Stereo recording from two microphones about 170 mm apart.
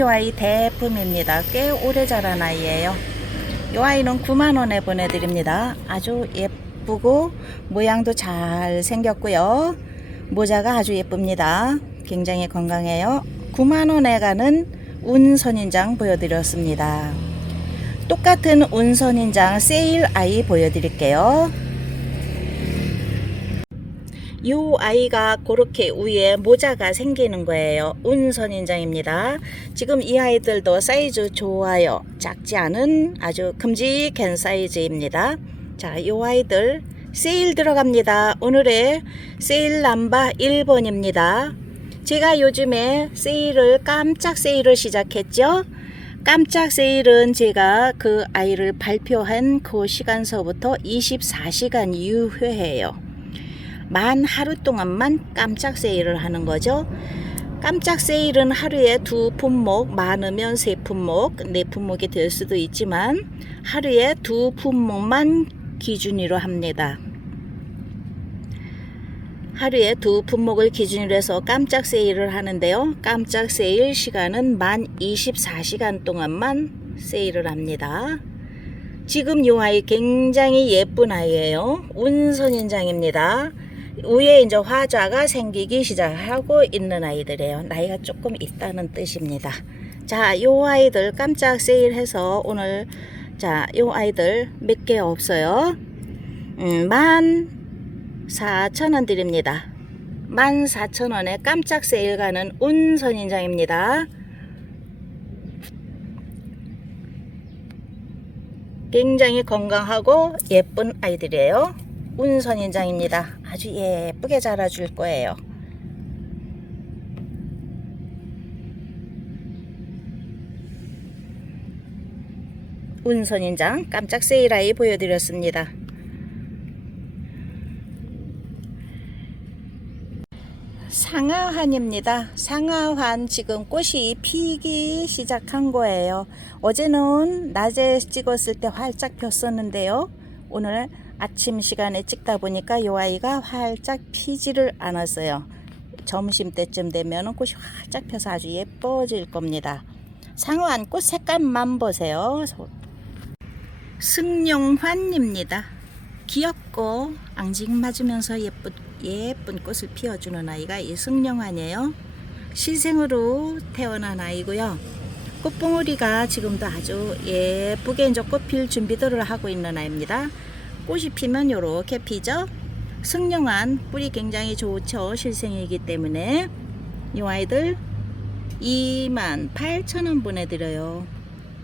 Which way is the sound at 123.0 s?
10° right (ahead or behind).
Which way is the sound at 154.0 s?
5° right (ahead or behind).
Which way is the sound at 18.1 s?
5° right (ahead or behind).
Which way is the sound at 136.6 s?
15° right (ahead or behind).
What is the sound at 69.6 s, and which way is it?
Speech, centre (ahead or behind).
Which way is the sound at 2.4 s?
15° right (ahead or behind).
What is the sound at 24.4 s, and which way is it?
Speech, centre (ahead or behind).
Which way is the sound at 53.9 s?
Centre (ahead or behind).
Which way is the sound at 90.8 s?
Centre (ahead or behind).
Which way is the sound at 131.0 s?
10° right (ahead or behind).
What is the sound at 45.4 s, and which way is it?
Speech, 5° left (ahead or behind).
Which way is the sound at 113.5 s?
Centre (ahead or behind).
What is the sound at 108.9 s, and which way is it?
Speech, 5° left (ahead or behind).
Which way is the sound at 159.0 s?
Centre (ahead or behind).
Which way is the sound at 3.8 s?
5° right (ahead or behind).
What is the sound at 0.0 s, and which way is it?
Speech, 10° right (ahead or behind).